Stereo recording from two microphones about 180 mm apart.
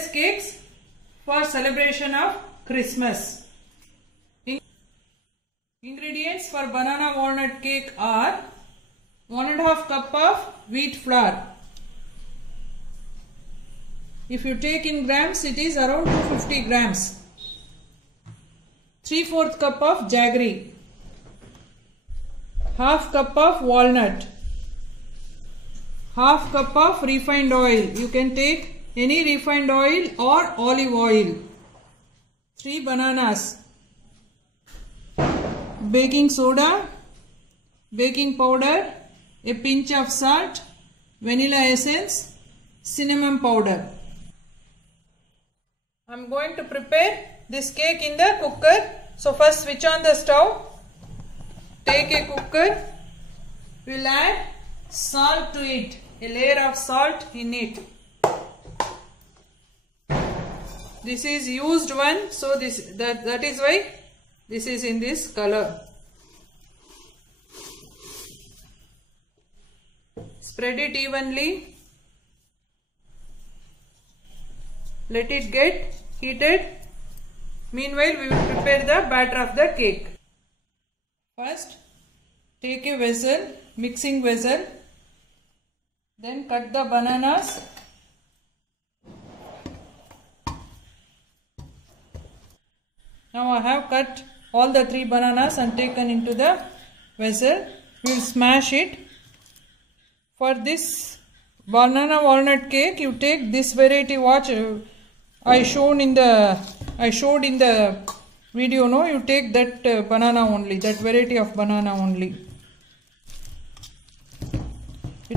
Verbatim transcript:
cakes for celebration of Christmas. Ingredients for banana walnut cake are one and a half cup of wheat flour. If you take in grams, it is around two hundred fifty grams. three fourths cup of jaggery. Half cup of walnut. Half cup of refined oil. You can take any refined oil or olive oil. three bananas. Baking soda, baking powder, a pinch of salt, vanilla essence, cinnamon powder. I am going to prepare this cake in the cooker. So first switch on the stove. Take a cooker. We will add salt to it. A layer of salt in it. This is used one, so this that that is why this is in this color. Spread it evenly. Let it get heated. Meanwhile, we will prepare the batter of the cake. First, take a vessel, mixing vessel. Then cut the bananas. Now I have cut all the three bananas and taken into the vessel. We will smash it. For this banana walnut cake, you take this variety. Watch, I shown in the I showed in the video. No, you take that uh, banana only, that variety of banana only.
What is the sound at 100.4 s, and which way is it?
Speech, 35° right (ahead or behind).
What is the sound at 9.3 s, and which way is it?
A woman's voice, 30° right (ahead or behind).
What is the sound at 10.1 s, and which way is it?
A woman's voice, 45° right (ahead or behind).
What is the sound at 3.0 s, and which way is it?
A woman's voice, 45° right (ahead or behind).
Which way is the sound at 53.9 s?
25° left (ahead or behind).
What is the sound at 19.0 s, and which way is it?
A woman's voice, 40° right (ahead or behind).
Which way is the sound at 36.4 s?
35° right (ahead or behind).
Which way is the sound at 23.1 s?
30° right (ahead or behind).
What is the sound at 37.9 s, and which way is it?
A woman's voice, 35° right (ahead or behind).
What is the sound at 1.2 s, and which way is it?
A woman's voice, 50° right (ahead or behind).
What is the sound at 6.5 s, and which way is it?
A woman's voice, 35° right (ahead or behind).